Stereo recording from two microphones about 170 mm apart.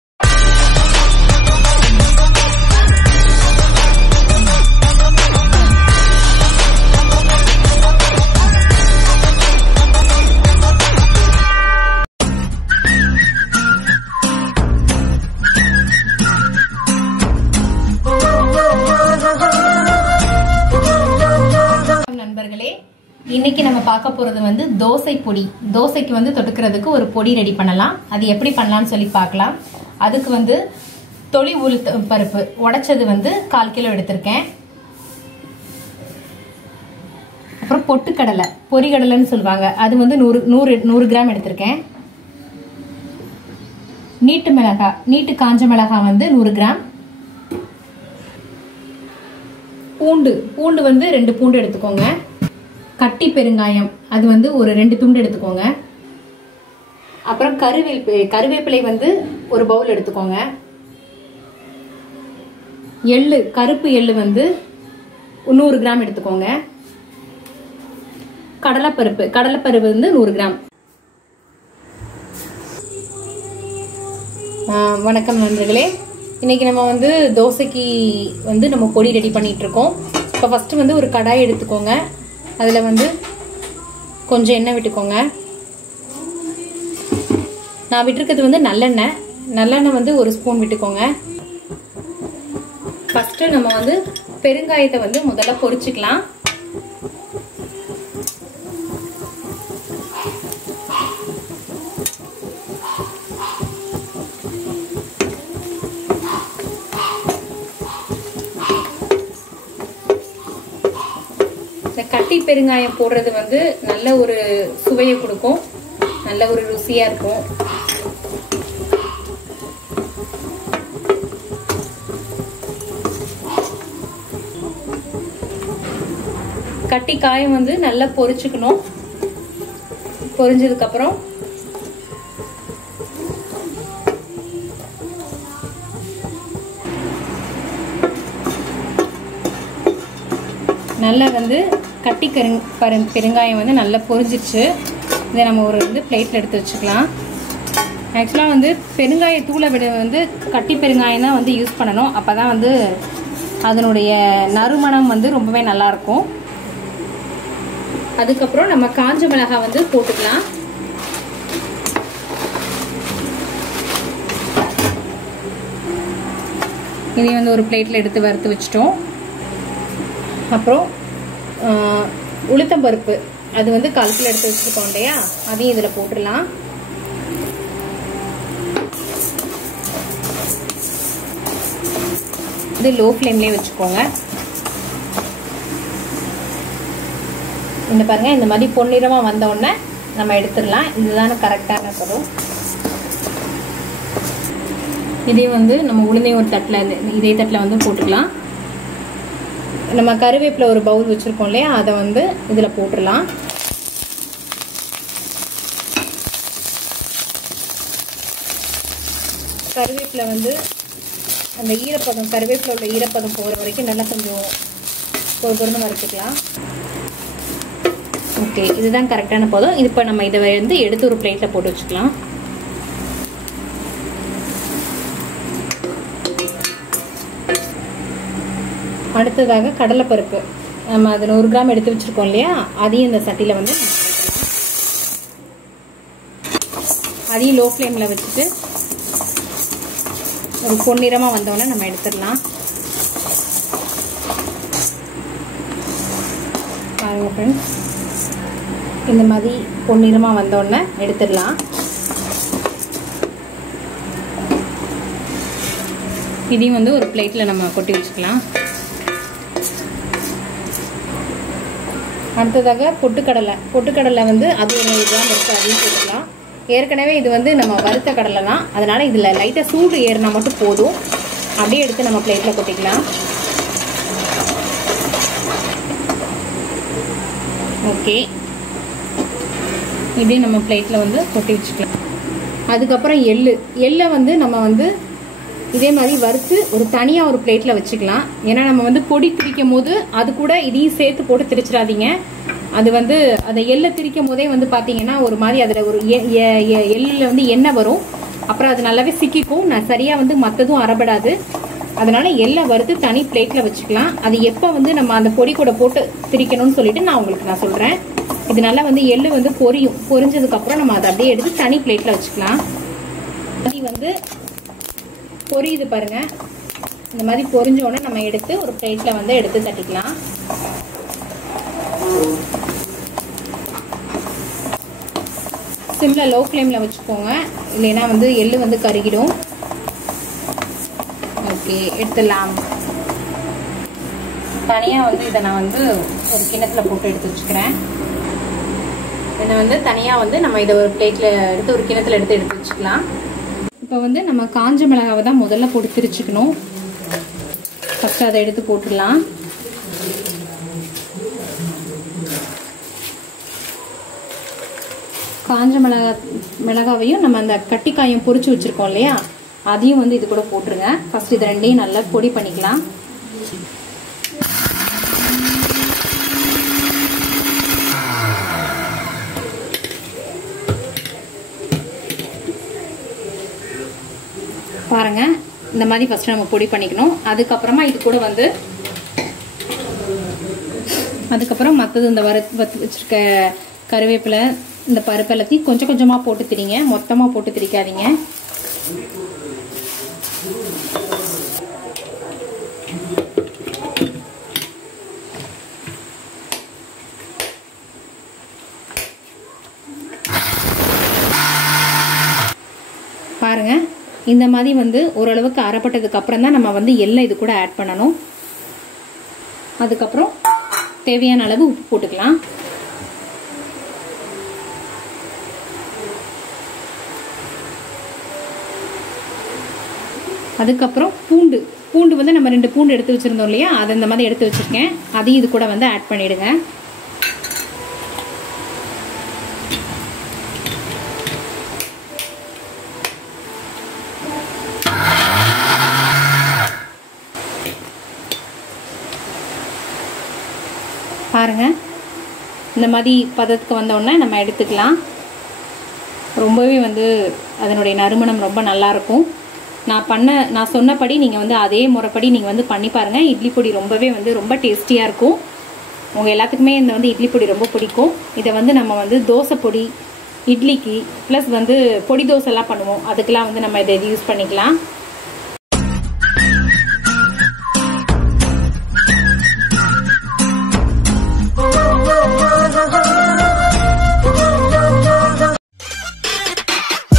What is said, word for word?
இன்னைக்கு நம்ம பார்க்க போறது வந்து தோசை பொடி. தோசைக்கு வந்து தொட்டுக்கிறதுக்கு ஒரு பொடி ரெடி பண்ணலாம். அது எப்படி பண்ணலாம்னு சொல்லி பார்க்கலாம். அதுக்கு வந்து தொளி உளுத்த பருப்பு உடைச்சது வந்து கால் கிலோ எடுத்திருக்கேன். அப்புறம் பொட்டுக்கடலை, பொரிகடலைன்னு சொல்லுவாங்க, அது வந்து நூறு நூறு நூறு கிராம் எடுத்திருக்கேன். நீட்டு மிளகாய், நீட்டு காஞ்ச மிளகாய் வந்து நூறு கிராம். பூண்டு, பூண்டு வந்து ரெண்டு பூண்டு எடுத்துக்கோங்க. கட்டி பெருங்காயம், அது வந்து ஒரு ரெண்டு துண்டு எடுத்துக்கோங்க. அப்புறம் கருவேப்பிலை, கருவேப்பிலை வந்து ஒரு பவுல் எடுத்துக்கோங்க. எள்ளு, கருப்பு எள்ளு வந்து நூறு கிராம் எடுத்துக்கோங்க. கடலைப்பருப்பு, கடலைப்பருப்பு வந்து நூறு கிராம். வணக்கம் நண்பர்களே, இன்னைக்கு நம்ம வந்து தோசைக்கு வந்து நம்ம பொடி ரெடி பண்ணிட்டு இருக்கோம். இப்போ ஃபர்ஸ்ட் வந்து ஒரு கடாய் எடுத்துக்கோங்க. அதில் வந்து கொஞ்சம் எண்ணெய் விட்டுக்கோங்க. நான் விட்டுருக்கிறது வந்து நல்லெண்ணெய். நல்லெண்ணெய் வந்து ஒரு ஸ்பூன் விட்டுக்கோங்க. ஃபர்ஸ்ட் நம்ம வந்து பெருங்காயத்தை வந்து முதல்ல பொரிச்சுக்கலாம். கட்டி பெருங்காயம் போடுறது வந்து நல்ல ஒரு சுவையை கொடுக்கும், நல்ல ஒரு ருசியா இருக்கும். கட்டி காயம் வந்து நல்லா பொரிச்சுக்கணும். பொரிஞ்சதுக்கு அப்புறம் நல்லா வந்து கட்டி கரு பெருங்காயம் வந்து நல்லா பொரிஞ்சிருச்சு. இதை நம்ம ஒரு வந்து பிளேட்ல எடுத்து வச்சுக்கலாம். ஆக்சுவலாக வந்து பெருங்காய தூளை விட வந்து கட்டி பெருங்காயம் தான் வந்து யூஸ் பண்ணணும். அப்போ தான் வந்து அதனுடைய நறுமணம் வந்து ரொம்பவே நல்லா இருக்கும். அதுக்கப்புறம் நம்ம காஞ்ச மிளகாய் வந்து போட்டுக்கலாம். இதை வந்து ஒரு பிளேட்ல எடுத்து வறுத்து வச்சிட்டோம். அப்புறம் உளுத்தம்பருப்பு, அது வந்து கால் கிலோ எடுத்து வச்சுருக்கோம் இல்லையா, அதையும் இதில் போட்டுடலாம். இது லோ ஃப்ளேம்லேயே வச்சுக்கோங்க. இந்த பாருங்க, இந்த மாதிரி பொன்னிறமாக வந்த உடனே நம்ம எடுத்துடலாம். இதுதானே கரெக்டான பதம். இதையும் வந்து நம்ம உளுந்தையும் ஒரு தட்டில், இதே தட்டில் வந்து போட்டுக்கலாம். நம்ம கருவேப்பிலை ஒரு பவுல் வச்சிருக்கோம் இல்லையா, அதை வந்து இதுல போட்டுடலாம். கருவேப்பிலை வந்து அந்த ஈரப்பதம், கருவேப்பிலை உள்ள ஈரப்பதம் போகிற வரைக்கும் நல்லா கொஞ்சம் ஒரு பொருள் வறுத்துக்கலாம். ஓகே, இதுதான் கரெக்டான பதம். இது இப்போ நம்ம இதை வந்து எடுத்து ஒரு பிளேட்ல போட்டு வச்சுக்கலாம். அடுத்ததாக கடலைப்பருப்பு, நம்ம அது நூறு கிராம் எடுத்து வச்சிருக்கோம் இல்லையா, அதையும் இந்த சட்டியில வந்து அதையும் லோ ஃப்ளேம்ல வச்சுட்டு ஒரு பொன்னிறமா வந்தோடனே நம்ம எடுத்துடலாம். பாருங்க ஃப்ரெண்ட்ஸ், இந்த மாதிரி பொன்னிறமா வந்தோடனே எடுத்துடலாம். இதையும் வந்து ஒரு பிளேட்டில் நம்ம கொட்டி வச்சுக்கலாம். அடுத்ததாக பொட்டுக்கடலை. பொட்டுக்கடலை வந்து அது ஒரு நூறு கிராம் இருக்குது, அதையும் போட்டுக்கலாம். ஏற்கனவே இது வந்து நம்ம வறுத்த கடலை தான், அதனால் இதில் லைட்டாக சூடு ஏறினா மட்டும் போதும். அப்படியே எடுத்து நம்ம பிளேட்டில் கொட்டிக்கலாம். ஓகே, இப்படியே நம்ம பிளேட்டில் வந்து கொட்டி வச்சுக்கலாம். அதுக்கப்புறம் எள்ளு. எள்ளை வந்து நம்ம வந்து இதே மாதிரி வறுத்து ஒரு தனியாக ஒரு பிளேட்டில் வச்சுக்கலாம். ஏன்னா நம்ம வந்து பொடி திரிக்கும் போது அது கூட இதையும் சேர்த்து போட்டு திரிச்சிடாதீங்க. அது வந்து அதை எள்ளை திரிக்கும் போதே வந்து பார்த்தீங்கன்னா ஒரு மாதிரி அதில் ஒரு எள்ளில் வந்து எண்ணெய் வரும். அப்புறம் அது நல்லாவே சிக்கிக்கும். நான் சரியாக வந்து மற்றதும் அறப்படாது. அதனால எள்ளை வறுத்து தனி பிளேட்டில் வச்சுக்கலாம். அது எப்போ வந்து நம்ம அந்த பொடி கூட போட்டு திரிக்கணும்னு சொல்லிட்டு நான் உங்களுக்கு நான் சொல்கிறேன். இது நல்லா வந்து எள்ளு வந்து பொரியும். பொரிஞ்சதுக்கப்புறம் நம்ம அதை அப்படியே எடுத்து தனி பிளேட்டில் வச்சுக்கலாம். அது வந்து பொரியுது பாருங்க. இந்த மாதிரி பொரிஞ்சோடனே நம்ம எடுத்து ஒரு பிளேட்டில் வந்து எடுத்து தட்டிக்கலாம். சிம்ல லோ ஃப்ளேமில் வச்சுக்கோங்க, இல்லைன்னா வந்து எள்ளு வந்து கருகிடும். ஓகே, எடுத்துடலாம். தனியாக வந்து இதை நான் வந்து ஒரு கிண்ணத்துல போட்டு எடுத்து வச்சுக்கிறேன். இதை வந்து தனியாக வந்து நம்ம இதை ஒரு பிளேட்டில் எடுத்து ஒரு கிண்ணத்துல எடுத்து எடுத்து வச்சுக்கலாம். இப்போ வந்து நம்ம காஞ்ச மிளகாவை தான் முதல்ல போட்டு திரிச்சுக்கணும். ஃபஸ்ட்டு அதை எடுத்து போட்டுடலாம். காஞ்ச மிளகா மிளகாவையும் நம்ம அந்த கட்டிக்காயும் பொரிச்சு வச்சுருக்கோம் இல்லையா, அதையும் வந்து இது கூட போட்டுருங்க. ஃபர்ஸ்ட் இது ரெண்டையும் நல்லா பொடி பண்ணிக்கலாம். பாருங்க, இந்த மாதிரி ஃபர்ஸ்ட் நம்ம பொடி பண்ணிக்கணும். அதுக்கப்புறமா இது கூட வந்து அதுக்கப்புறம் மற்றது இந்த வறுத்து வச்சிருக்க கருவேப்பிலை, இந்த பருப்பு எல்லாத்தையும் கொஞ்சம் கொஞ்சமாக போட்டு திரிங்க, மொத்தமாக போட்டு திரிக்காதீங்க. பாருங்க, இந்த மாதிரி வந்து ஓரளவுக்கு அரைப்பட்டதுக்கு அப்புறம் தான் நம்ம வந்து எல்லாம் இது கூட ஆட் பண்ணணும். அதுக்கப்புறம் தேவையான அளவு உப்பு போட்டுக்கலாம். அதுக்கப்புறம் பூண்டு பூண்டு வந்து நம்ம ரெண்டு பூண்டு எடுத்து வச்சிருந்தோம் இல்லையா, அதை இந்த மாதிரி எடுத்து வச்சிருக்கேன். அதையும் இது கூட வந்து ஆட் பண்ணிடுங்க. பாருங்க, இந்த மாதிரி பதத்துக்கு வந்தோடனே நம்ம எடுத்துக்கலாம். ரொம்பவே வந்து அதனுடைய நறுமணம் ரொம்ப நல்லா இருக்கும். நான் பண்ண நான் சொன்னபடி நீங்கள் வந்து அதே முறைப்படி நீங்கள் வந்து பண்ணி பாருங்கள். இட்லி பொடி ரொம்பவே வந்து ரொம்ப டேஸ்டியாக இருக்கும். உங்கள் எல்லாத்துக்குமே இந்த வந்து இட்லி பொடி ரொம்ப பிடிக்கும். இதை வந்து நம்ம வந்து தோசை பொடி, இட்லிக்கு ப்ளஸ் வந்து பொடி தோசைலாம் பண்ணுவோம், அதுக்கெல்லாம் வந்து நம்ம இதை யூஸ் பண்ணிக்கலாம்.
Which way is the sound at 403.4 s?
55° left (ahead or behind).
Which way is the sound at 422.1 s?
45° left (ahead or behind).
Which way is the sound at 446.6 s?
35° left (ahead or behind).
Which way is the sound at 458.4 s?
45° left (ahead or behind).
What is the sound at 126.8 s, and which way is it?
A woman's voice, 50° left (ahead or behind).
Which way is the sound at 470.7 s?
Centre (ahead or behind).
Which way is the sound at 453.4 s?
45° left (ahead or behind).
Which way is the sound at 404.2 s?
50° left (ahead or behind).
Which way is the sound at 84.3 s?
45° right (ahead or behind).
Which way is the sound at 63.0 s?
30° left (ahead or behind).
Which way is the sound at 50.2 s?
30° left (ahead or behind).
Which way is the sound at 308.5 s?
50° right (ahead or behind).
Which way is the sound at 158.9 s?
55° left (ahead or behind).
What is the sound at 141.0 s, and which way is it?
A woman's voice, 45° right (ahead or behind).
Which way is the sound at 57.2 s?
30° left (ahead or behind).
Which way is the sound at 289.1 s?
60° right (ahead or behind).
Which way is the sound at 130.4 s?
55° left (ahead or behind).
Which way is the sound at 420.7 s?
50° left (ahead or behind).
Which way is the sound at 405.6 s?
50° left (ahead or behind).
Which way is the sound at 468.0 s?
Centre (ahead or behind).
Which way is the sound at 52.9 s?
25° left (ahead or behind).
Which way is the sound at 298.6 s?
50° right (ahead or behind).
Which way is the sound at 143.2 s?
50° right (ahead or behind).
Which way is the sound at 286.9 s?
55° right (ahead or behind).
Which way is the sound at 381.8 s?
60° left (ahead or behind).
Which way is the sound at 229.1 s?
45° right (ahead or behind).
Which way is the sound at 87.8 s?
45° right (ahead or behind).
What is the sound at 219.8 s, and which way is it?
A woman's voice, 50° right (ahead or behind).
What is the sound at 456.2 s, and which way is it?
Speech, 40° left (ahead or behind).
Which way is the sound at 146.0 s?
55° right (ahead or behind).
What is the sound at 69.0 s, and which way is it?
Speech, 30° left (ahead or behind).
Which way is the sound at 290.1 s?
45° right (ahead or behind).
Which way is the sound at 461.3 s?
45° left (ahead or behind).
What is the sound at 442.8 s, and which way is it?
A woman's voice, 40° left (ahead or behind).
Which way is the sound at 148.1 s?
50° right (ahead or behind).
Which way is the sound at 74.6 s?
45° right (ahead or behind).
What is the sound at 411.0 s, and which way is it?
Speech, 55° left (ahead or behind).